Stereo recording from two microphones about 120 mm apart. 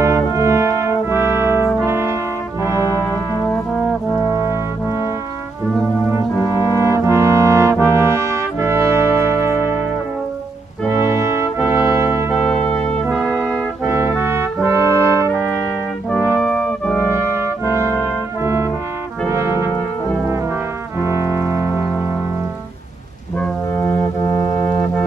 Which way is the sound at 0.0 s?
20° right (ahead or behind).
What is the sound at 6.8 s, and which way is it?
Brass instrument, 25° right (ahead or behind).